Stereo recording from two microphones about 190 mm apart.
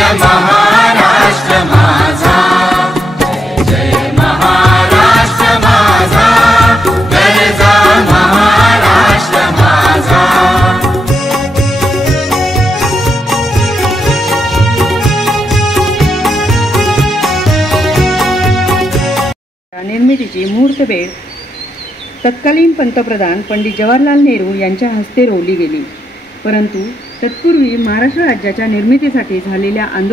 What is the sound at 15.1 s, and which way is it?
Music, centre (ahead or behind).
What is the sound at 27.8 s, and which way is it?
Speech, 60° left (ahead or behind).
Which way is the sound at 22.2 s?
50° left (ahead or behind).